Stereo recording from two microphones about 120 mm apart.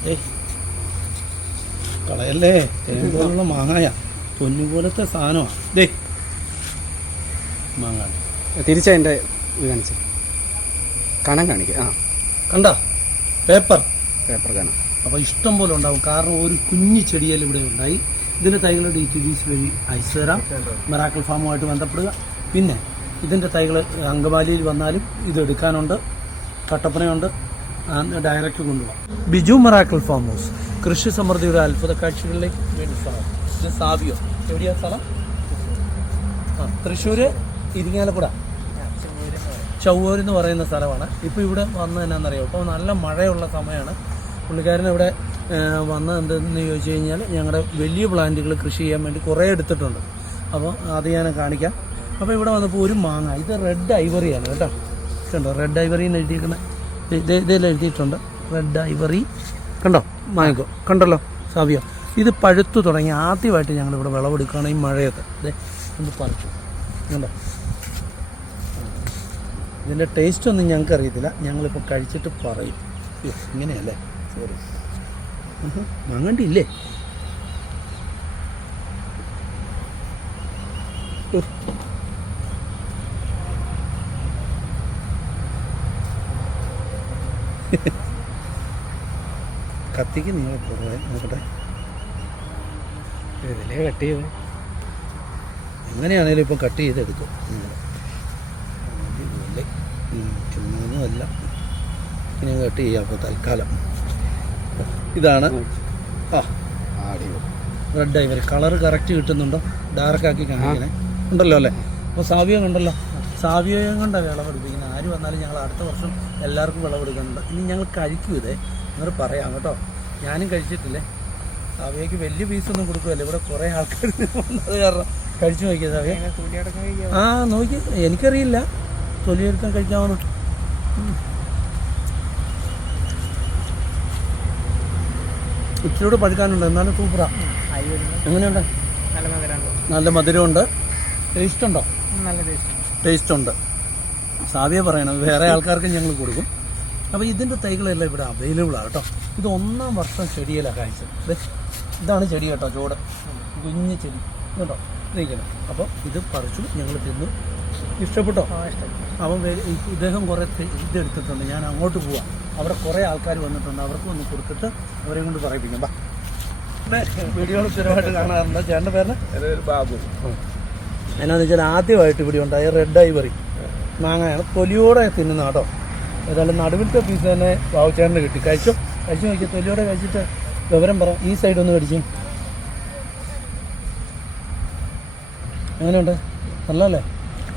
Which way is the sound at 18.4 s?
25° right (ahead or behind).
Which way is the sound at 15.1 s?
35° right (ahead or behind).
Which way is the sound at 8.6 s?
25° right (ahead or behind).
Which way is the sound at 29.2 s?
20° left (ahead or behind).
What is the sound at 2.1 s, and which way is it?
Speech, 90° right.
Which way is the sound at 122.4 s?
15° right (ahead or behind).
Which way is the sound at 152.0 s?
30° right (ahead or behind).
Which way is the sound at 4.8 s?
90° right.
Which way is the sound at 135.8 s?
25° right (ahead or behind).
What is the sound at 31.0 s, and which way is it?
Speech, 15° right (ahead or behind).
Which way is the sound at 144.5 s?
25° right (ahead or behind).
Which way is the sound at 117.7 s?
25° right (ahead or behind).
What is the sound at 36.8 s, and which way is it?
Speech, 15° right (ahead or behind).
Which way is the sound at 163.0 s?
20° right (ahead or behind).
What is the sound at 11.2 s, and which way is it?
Speech, 25° right (ahead or behind).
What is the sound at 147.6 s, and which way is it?
Speech, 25° right (ahead or behind).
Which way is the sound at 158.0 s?
20° right (ahead or behind).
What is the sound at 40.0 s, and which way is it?
Speech, 20° right (ahead or behind).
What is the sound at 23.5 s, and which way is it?
Speech, 25° right (ahead or behind).